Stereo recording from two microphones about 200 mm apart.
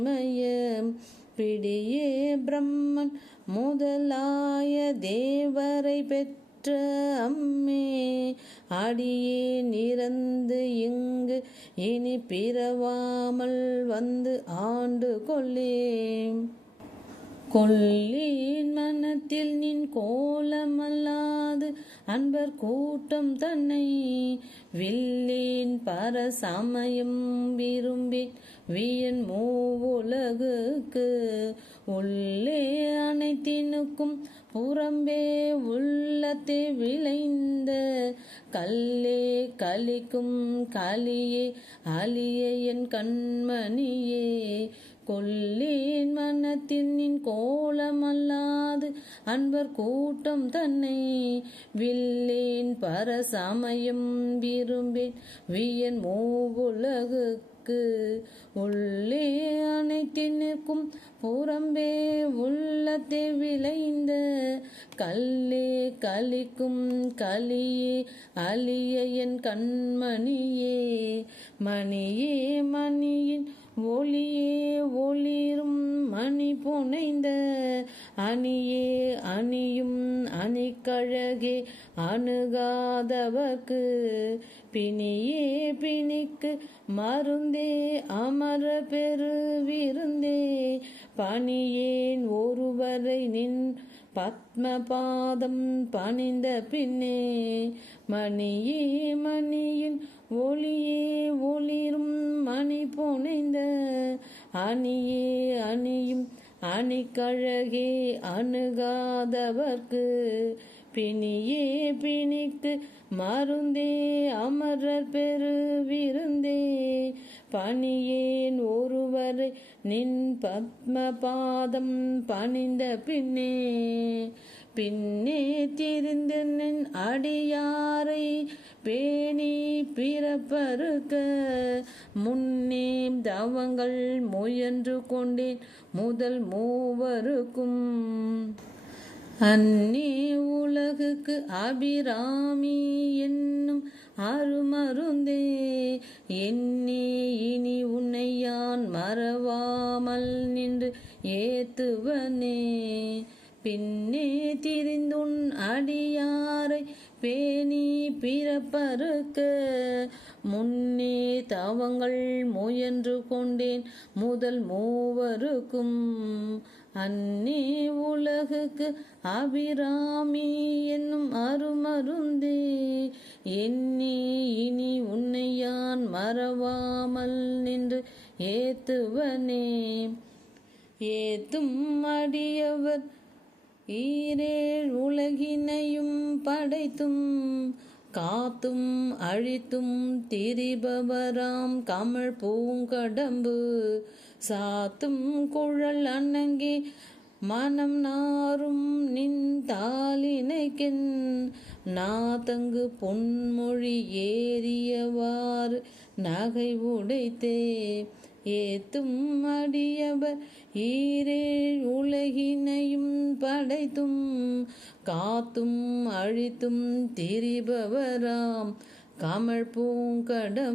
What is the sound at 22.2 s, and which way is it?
Mantra, 5° left (ahead or behind).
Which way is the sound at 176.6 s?
5° left (ahead or behind).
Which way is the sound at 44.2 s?
5° left (ahead or behind).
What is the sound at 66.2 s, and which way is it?
Mantra, 5° left (ahead or behind).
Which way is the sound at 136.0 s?
Centre (ahead or behind).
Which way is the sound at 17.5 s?
Centre (ahead or behind).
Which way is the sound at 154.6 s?
Centre (ahead or behind).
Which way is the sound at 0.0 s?
Centre (ahead or behind).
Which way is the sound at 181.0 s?
5° left (ahead or behind).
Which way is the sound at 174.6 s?
5° left (ahead or behind).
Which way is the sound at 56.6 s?
5° left (ahead or behind).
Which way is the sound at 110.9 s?
10° left (ahead or behind).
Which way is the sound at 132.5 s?
Centre (ahead or behind).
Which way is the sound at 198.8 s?
Centre (ahead or behind).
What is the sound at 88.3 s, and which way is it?
Mantra, 5° left (ahead or behind).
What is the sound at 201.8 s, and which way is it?
Mantra, centre (ahead or behind).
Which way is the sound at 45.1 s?
5° left (ahead or behind).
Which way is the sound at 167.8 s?
5° left (ahead or behind).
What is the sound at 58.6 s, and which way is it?
Mantra, 5° left (ahead or behind).